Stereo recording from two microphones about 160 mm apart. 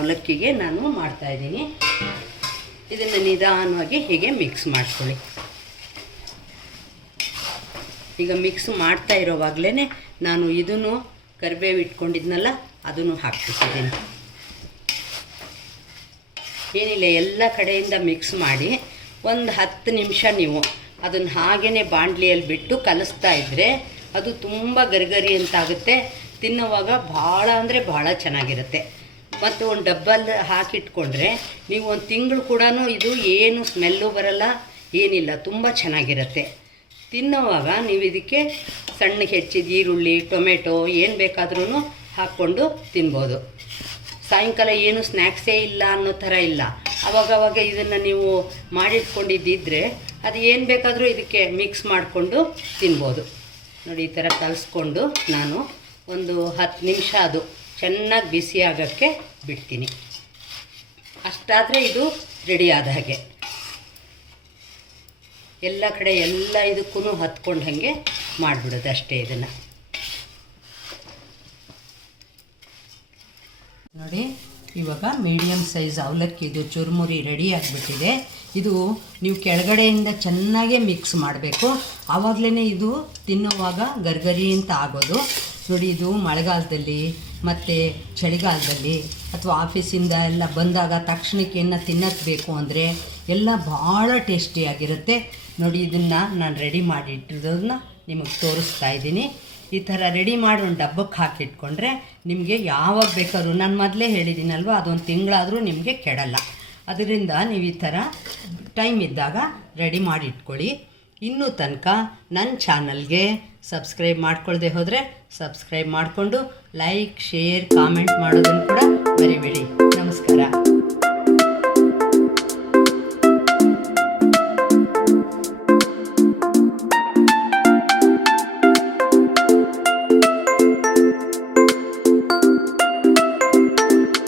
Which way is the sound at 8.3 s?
90° right.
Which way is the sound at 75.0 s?
30° right (ahead or behind).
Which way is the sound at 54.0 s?
90° right.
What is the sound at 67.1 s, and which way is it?
Speech, 90° right.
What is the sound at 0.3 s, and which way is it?
Speech, 90° right.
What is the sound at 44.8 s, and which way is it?
A woman's voice, 90° right.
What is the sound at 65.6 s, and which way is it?
Speech, 80° right.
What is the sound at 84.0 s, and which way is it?
Speech, 35° right (ahead or behind).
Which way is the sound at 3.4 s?
90° right.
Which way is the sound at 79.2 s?
35° right (ahead or behind).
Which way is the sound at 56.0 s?
90° right.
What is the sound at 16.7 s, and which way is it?
Speech, 90° right.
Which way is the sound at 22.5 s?
80° right.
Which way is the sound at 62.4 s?
85° right.